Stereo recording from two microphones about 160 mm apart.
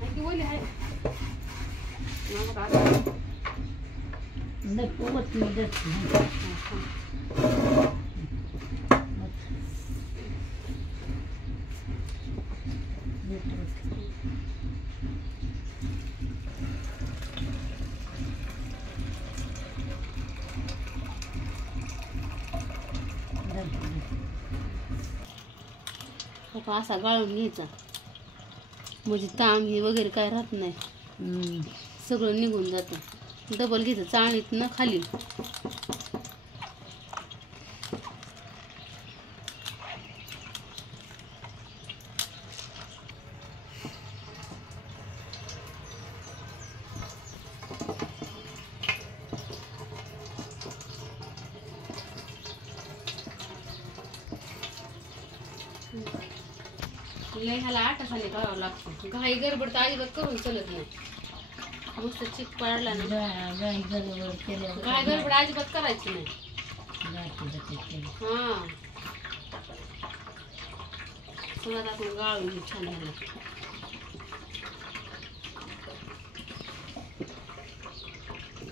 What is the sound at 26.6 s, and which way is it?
A woman's voice, 40° right (ahead or behind).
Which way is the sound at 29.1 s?
45° right (ahead or behind).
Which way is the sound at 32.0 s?
55° right (ahead or behind).